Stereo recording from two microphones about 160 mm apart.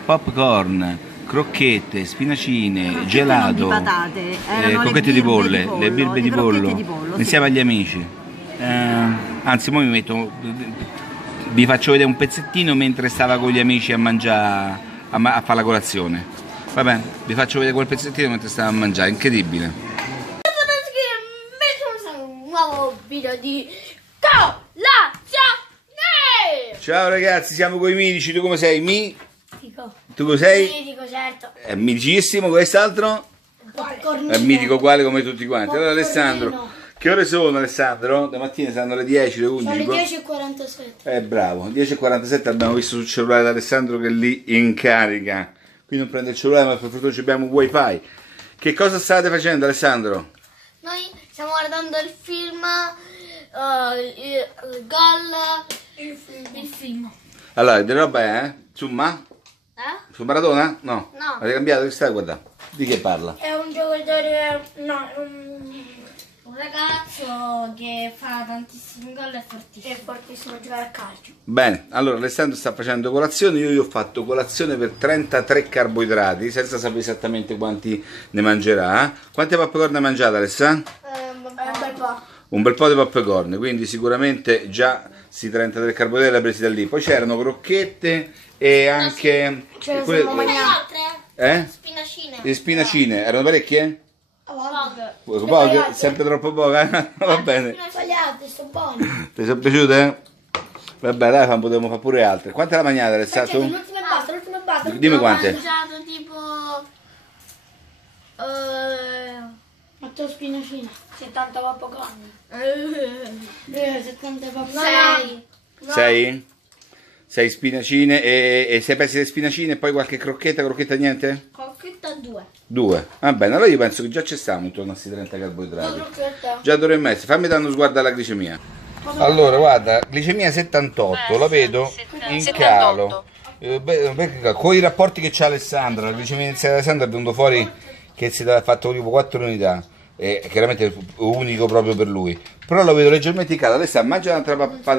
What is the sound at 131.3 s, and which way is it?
Speech, 10° right (ahead or behind).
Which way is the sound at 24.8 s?
5° left (ahead or behind).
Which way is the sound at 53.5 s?
10° left (ahead or behind).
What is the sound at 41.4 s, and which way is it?
Speech, 20° right (ahead or behind).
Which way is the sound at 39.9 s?
40° right (ahead or behind).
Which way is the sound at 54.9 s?
35° left (ahead or behind).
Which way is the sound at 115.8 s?
10° right (ahead or behind).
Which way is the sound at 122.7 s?
10° right (ahead or behind).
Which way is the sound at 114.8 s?
10° left (ahead or behind).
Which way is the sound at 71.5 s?
5° right (ahead or behind).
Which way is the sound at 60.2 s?
5° left (ahead or behind).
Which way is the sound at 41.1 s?
15° right (ahead or behind).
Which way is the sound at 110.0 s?
45° right (ahead or behind).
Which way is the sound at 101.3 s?
15° right (ahead or behind).